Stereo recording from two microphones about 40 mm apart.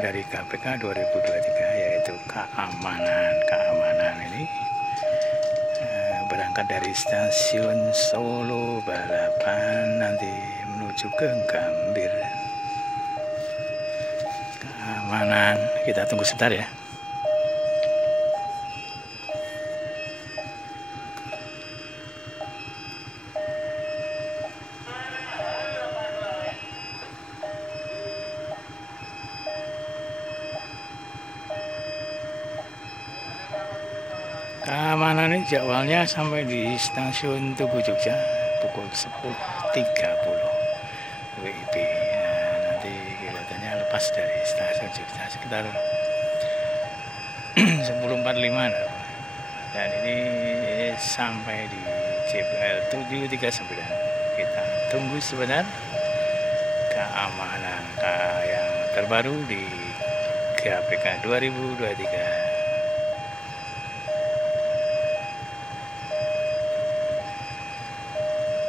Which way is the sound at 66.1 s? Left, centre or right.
Left.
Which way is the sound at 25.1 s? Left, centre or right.
Left.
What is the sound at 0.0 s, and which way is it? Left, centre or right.
Speech, left.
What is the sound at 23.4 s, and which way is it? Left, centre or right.
Vehicle, left.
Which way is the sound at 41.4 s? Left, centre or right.
Left.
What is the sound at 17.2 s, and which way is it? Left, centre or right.
Siren, left.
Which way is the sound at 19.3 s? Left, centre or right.
Left.